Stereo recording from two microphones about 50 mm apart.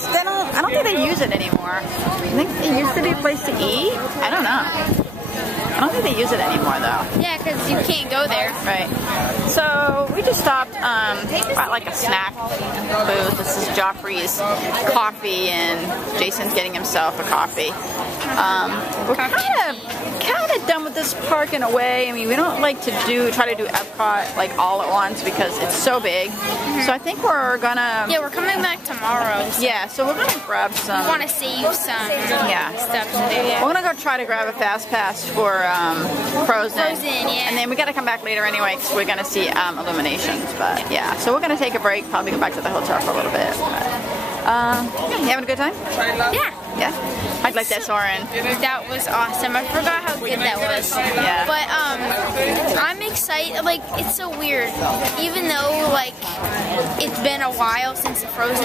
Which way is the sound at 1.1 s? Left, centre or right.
Right.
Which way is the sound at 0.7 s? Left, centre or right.
Right.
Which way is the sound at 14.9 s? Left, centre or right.
Centre.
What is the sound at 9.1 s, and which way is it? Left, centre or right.
Speech, right.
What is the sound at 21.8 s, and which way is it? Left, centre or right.
Speech, centre.